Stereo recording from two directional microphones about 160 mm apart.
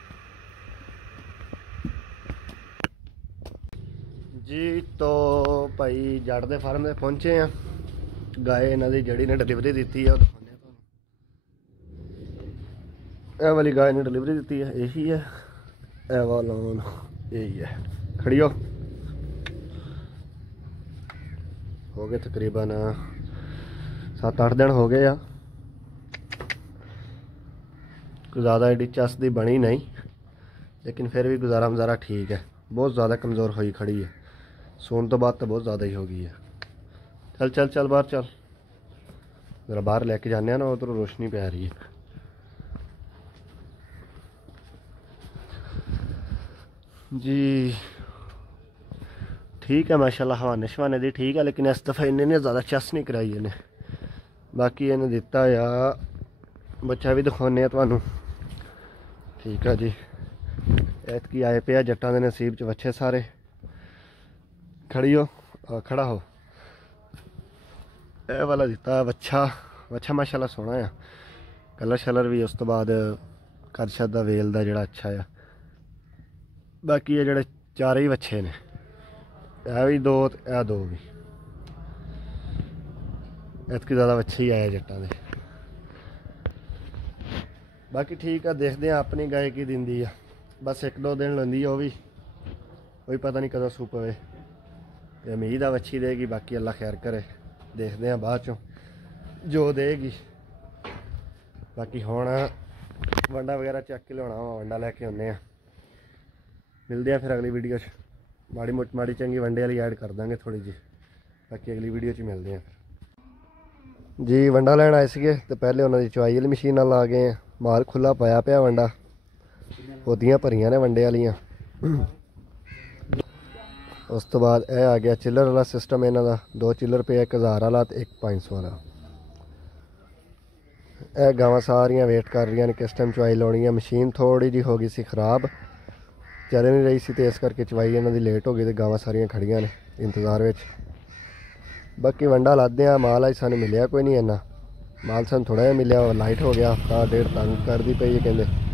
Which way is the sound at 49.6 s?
10° left (ahead or behind).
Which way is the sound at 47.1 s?
5° left (ahead or behind).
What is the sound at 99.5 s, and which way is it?
Speech, 10° right (ahead or behind).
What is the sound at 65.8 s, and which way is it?
Speech, 10° left (ahead or behind).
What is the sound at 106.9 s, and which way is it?
Speech, 15° right (ahead or behind).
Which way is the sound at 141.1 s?
55° right (ahead or behind).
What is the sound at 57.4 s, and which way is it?
Speech, 15° left (ahead or behind).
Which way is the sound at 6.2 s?
25° left (ahead or behind).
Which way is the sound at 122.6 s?
90° right.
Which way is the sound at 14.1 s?
10° right (ahead or behind).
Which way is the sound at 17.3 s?
10° right (ahead or behind).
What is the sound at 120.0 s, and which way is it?
Speech, 5° right (ahead or behind).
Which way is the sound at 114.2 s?
5° left (ahead or behind).